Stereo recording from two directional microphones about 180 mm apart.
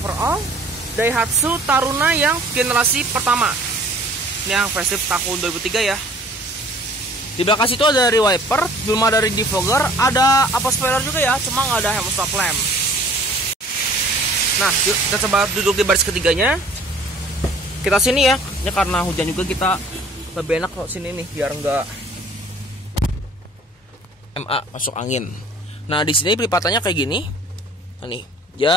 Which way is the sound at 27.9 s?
30° left (ahead or behind).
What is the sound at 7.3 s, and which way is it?
Speech, 30° left (ahead or behind).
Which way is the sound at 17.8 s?
Centre (ahead or behind).